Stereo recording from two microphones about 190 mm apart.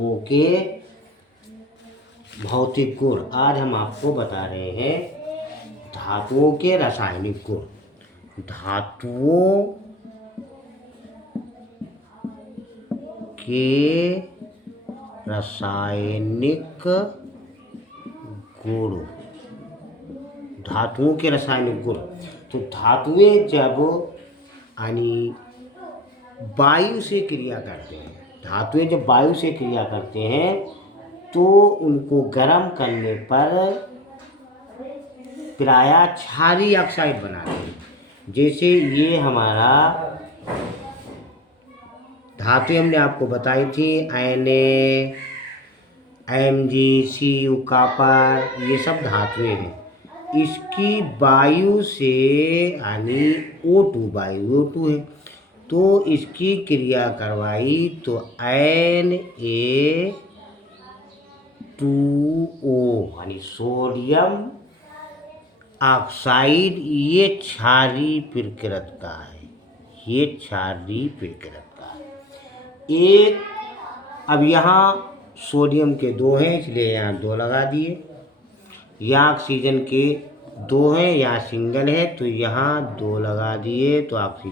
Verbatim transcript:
के भौतिक गुण। आज हम आपको बता रहे हैं धातुओं के रासायनिक गुण। धातुओं के रासायनिक गुण। धातुओं के रासायनिक गुण। तो धातुएं जब यानी वायु से क्रिया करते हैं, धातुएं जब वायु से क्रिया करते हैं तो उनको गर्म करने पर प्रायः क्षारीय ऑक्साइड बनाते हैं। जैसे ये हमारा धातु हमने आपको बताई थी, N A, M G, C you, copper, ये सब धातुएं हैं। इसकी वायु से यानी ओ टू, वायु ओ टू है, तो इसकी क्रिया करवाई तो एन ए टू ओ यानी सोडियम ऑक्साइड, ये क्षारीय प्रकृति का है, ये क्षारीय प्रकृति का है। एक अब यहाँ सोडियम के दो हैं इसलिए यहाँ दो लगा दिए, यहाँ ऑक्सीजन के दो हैं यहाँ सिंगल है तो यहाँ दो लगा दिए तो ऑक्सीजन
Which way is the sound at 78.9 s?
15° left (ahead or behind).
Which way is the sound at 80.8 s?
15° left (ahead or behind).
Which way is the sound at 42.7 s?
20° left (ahead or behind).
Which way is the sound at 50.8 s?
15° left (ahead or behind).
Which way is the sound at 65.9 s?
10° left (ahead or behind).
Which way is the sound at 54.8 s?
40° left (ahead or behind).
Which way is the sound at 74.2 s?
20° left (ahead or behind).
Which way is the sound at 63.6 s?
50° left (ahead or behind).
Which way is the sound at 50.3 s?
15° left (ahead or behind).